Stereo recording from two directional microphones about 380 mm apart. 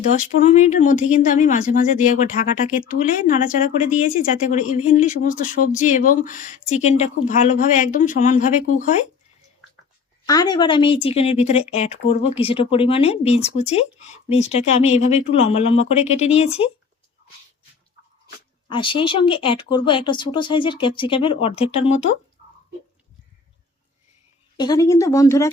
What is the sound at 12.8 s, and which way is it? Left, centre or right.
Speech, centre.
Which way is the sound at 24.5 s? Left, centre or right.
Centre.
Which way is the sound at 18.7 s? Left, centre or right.
Centre.